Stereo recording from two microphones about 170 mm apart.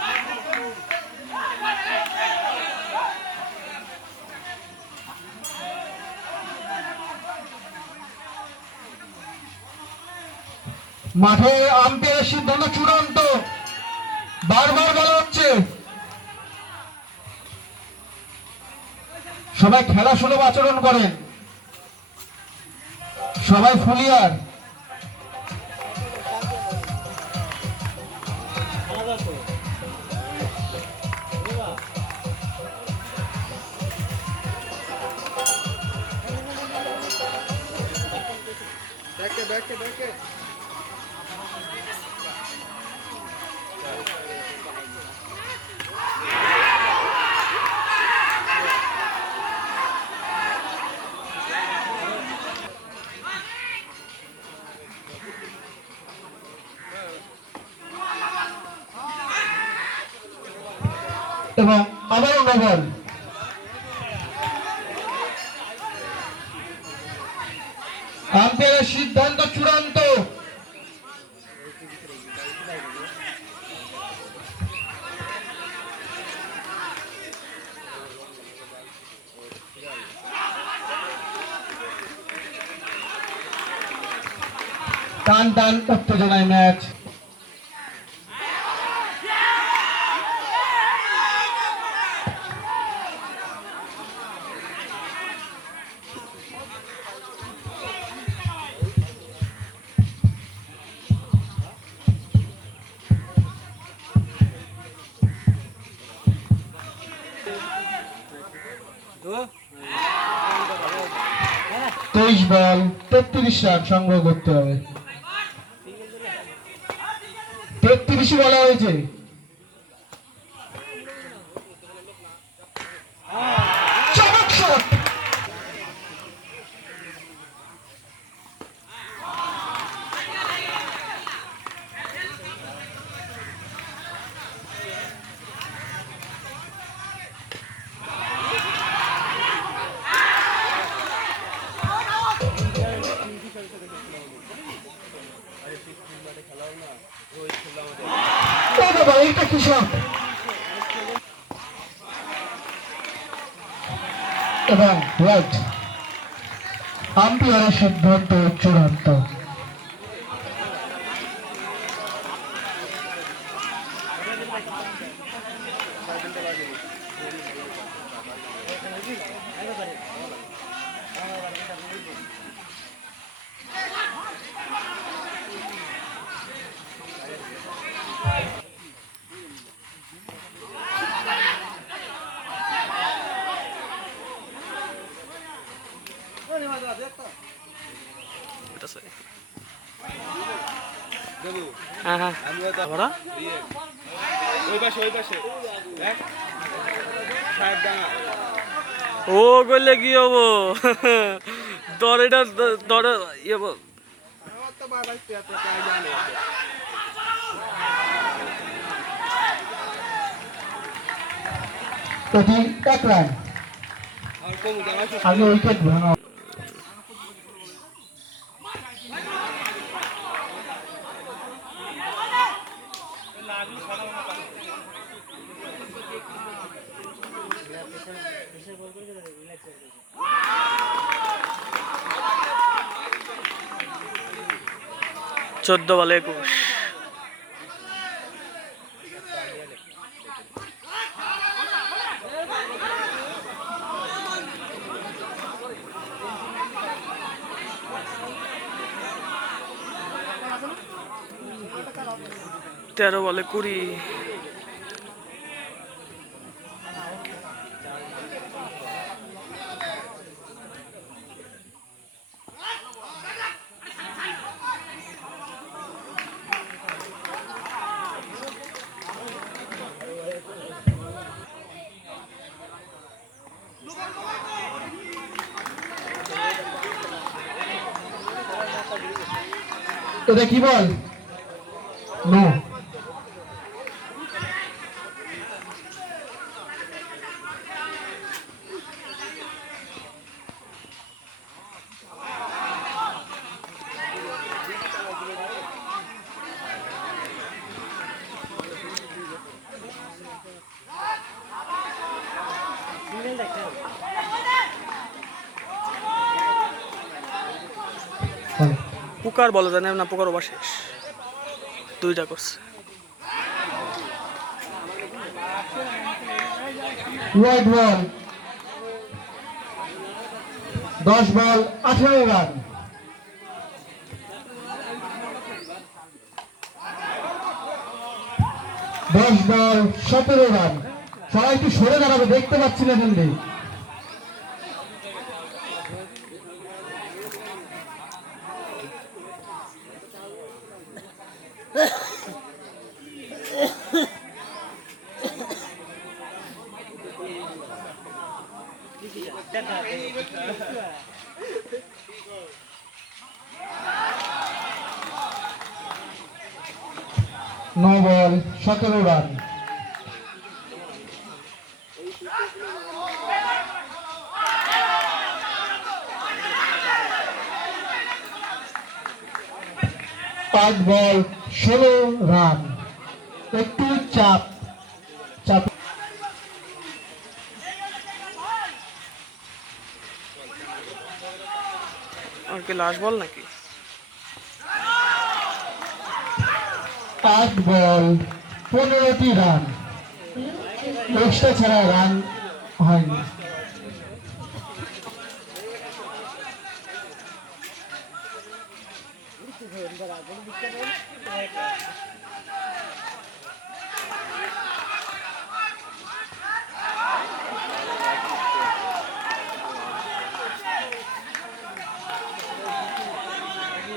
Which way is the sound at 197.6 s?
55° right (ahead or behind).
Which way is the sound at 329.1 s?
35° right (ahead or behind).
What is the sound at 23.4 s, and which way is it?
A man's voice, 30° right (ahead or behind).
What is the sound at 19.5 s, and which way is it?
A man's voice, 30° right (ahead or behind).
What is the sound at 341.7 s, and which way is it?
Laughter, 30° left (ahead or behind).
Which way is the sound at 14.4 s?
30° right (ahead or behind).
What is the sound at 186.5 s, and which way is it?
Speech, 40° right (ahead or behind).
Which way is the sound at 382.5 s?
5° left (ahead or behind).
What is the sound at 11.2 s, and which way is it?
A man's voice, 30° right (ahead or behind).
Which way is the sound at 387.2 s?
35° right (ahead or behind).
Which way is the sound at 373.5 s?
35° right (ahead or behind).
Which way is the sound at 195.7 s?
55° right (ahead or behind).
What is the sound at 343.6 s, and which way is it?
Cough, 35° left (ahead or behind).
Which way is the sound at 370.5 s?
40° right (ahead or behind).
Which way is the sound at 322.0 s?
40° right (ahead or behind).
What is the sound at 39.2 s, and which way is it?
Speech, 45° right (ahead or behind).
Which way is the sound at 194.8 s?
55° right (ahead or behind).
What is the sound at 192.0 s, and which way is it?
Speech, centre (ahead or behind).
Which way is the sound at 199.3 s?
15° left (ahead or behind).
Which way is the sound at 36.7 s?
35° right (ahead or behind).